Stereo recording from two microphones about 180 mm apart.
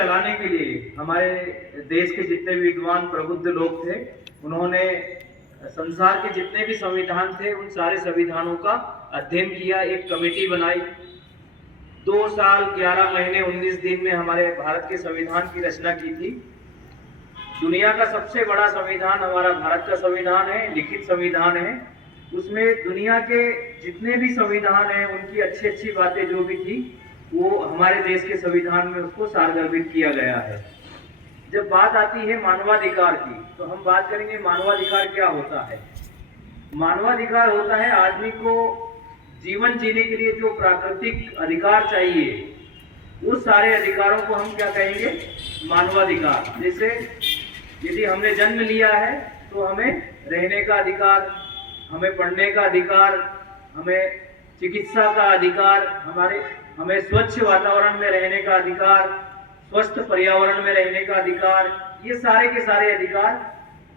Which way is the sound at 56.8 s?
75° right (ahead or behind).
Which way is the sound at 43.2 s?
70° right (ahead or behind).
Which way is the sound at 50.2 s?
70° right (ahead or behind).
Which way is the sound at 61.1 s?
60° right (ahead or behind).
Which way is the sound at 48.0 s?
65° right (ahead or behind).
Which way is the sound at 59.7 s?
80° right.